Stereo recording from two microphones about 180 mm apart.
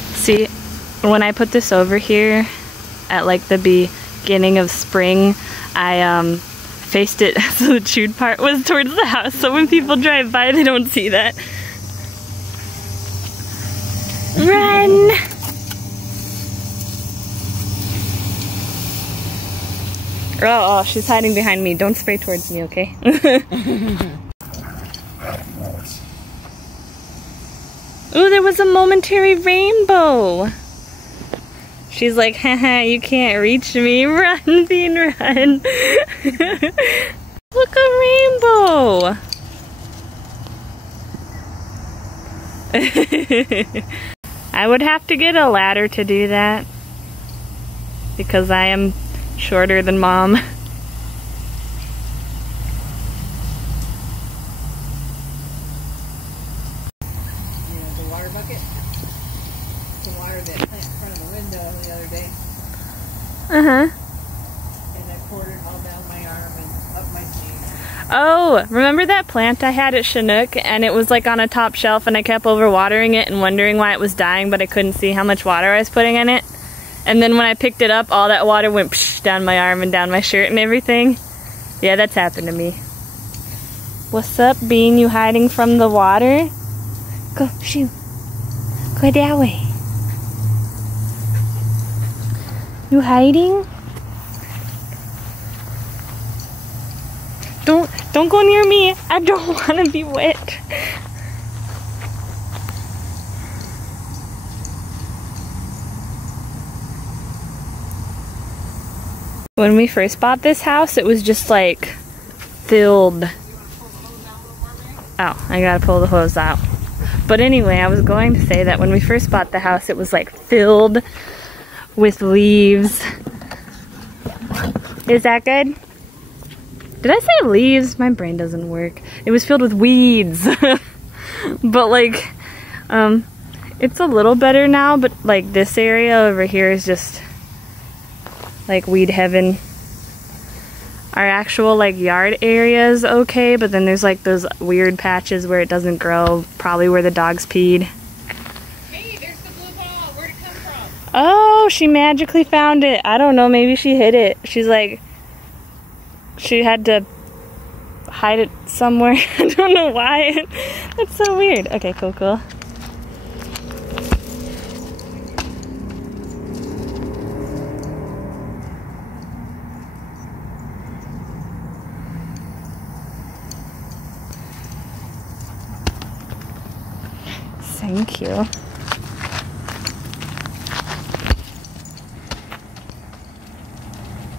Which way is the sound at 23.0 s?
15° right (ahead or behind).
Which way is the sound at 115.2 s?
5° right (ahead or behind).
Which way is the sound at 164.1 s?
5° left (ahead or behind).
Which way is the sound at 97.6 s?
5° right (ahead or behind).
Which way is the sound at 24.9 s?
5° left (ahead or behind).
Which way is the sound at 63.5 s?
10° left (ahead or behind).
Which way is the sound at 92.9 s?
5° right (ahead or behind).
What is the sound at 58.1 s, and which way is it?
Vehicle, 50° left (ahead or behind).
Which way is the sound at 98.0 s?
Centre (ahead or behind).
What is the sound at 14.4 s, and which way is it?
Speech, 10° right (ahead or behind).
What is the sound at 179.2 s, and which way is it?
Walk, 5° left (ahead or behind).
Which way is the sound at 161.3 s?
Centre (ahead or behind).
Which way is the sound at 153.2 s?
10° right (ahead or behind).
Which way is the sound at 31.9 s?
5° left (ahead or behind).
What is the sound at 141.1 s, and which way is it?
Speech, 5° right (ahead or behind).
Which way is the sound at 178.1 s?
5° left (ahead or behind).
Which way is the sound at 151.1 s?
Centre (ahead or behind).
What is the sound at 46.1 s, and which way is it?
Speech, 5° left (ahead or behind).